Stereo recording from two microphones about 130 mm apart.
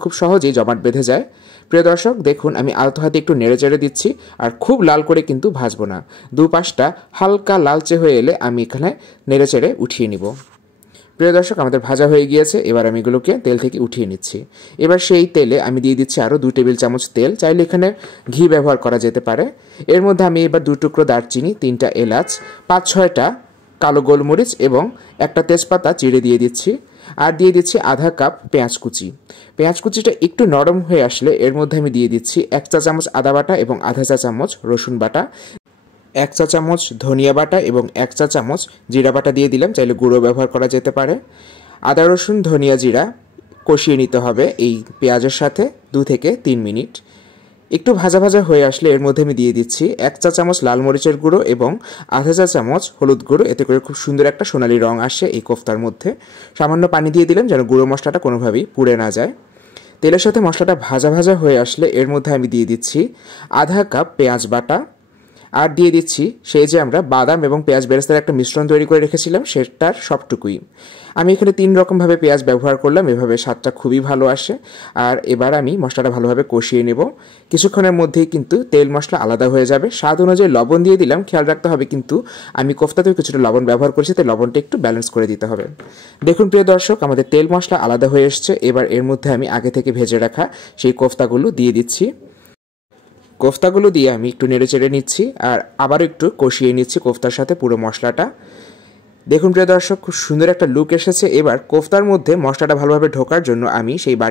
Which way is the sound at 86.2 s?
45° left (ahead or behind).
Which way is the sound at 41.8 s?
40° left (ahead or behind).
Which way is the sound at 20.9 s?
30° left (ahead or behind).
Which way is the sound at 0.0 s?
35° left (ahead or behind).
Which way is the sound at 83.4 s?
35° left (ahead or behind).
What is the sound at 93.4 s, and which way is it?
Speech, 50° left (ahead or behind).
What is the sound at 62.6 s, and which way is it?
A man's voice, 30° left (ahead or behind).